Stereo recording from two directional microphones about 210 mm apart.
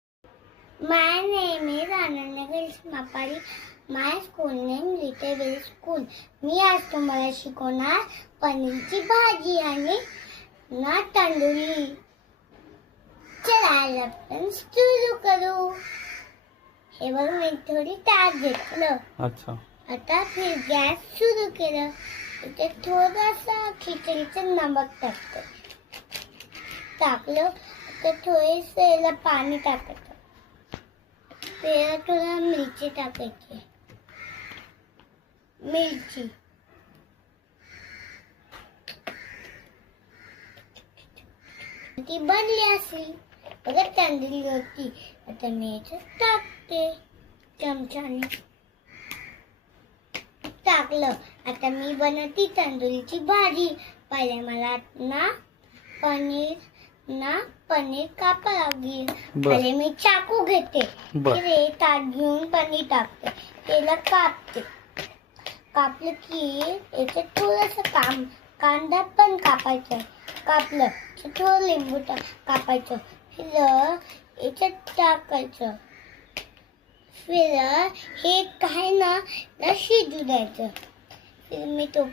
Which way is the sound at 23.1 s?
20° right (ahead or behind).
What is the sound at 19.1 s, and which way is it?
A child's voice, 30° right (ahead or behind).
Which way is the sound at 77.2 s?
25° right (ahead or behind).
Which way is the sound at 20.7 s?
20° right (ahead or behind).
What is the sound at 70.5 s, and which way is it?
Child singing, 20° right (ahead or behind).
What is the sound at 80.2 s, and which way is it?
Child singing, 20° right (ahead or behind).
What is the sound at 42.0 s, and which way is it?
A child's voice, 20° right (ahead or behind).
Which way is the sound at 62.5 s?
20° right (ahead or behind).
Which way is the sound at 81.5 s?
15° right (ahead or behind).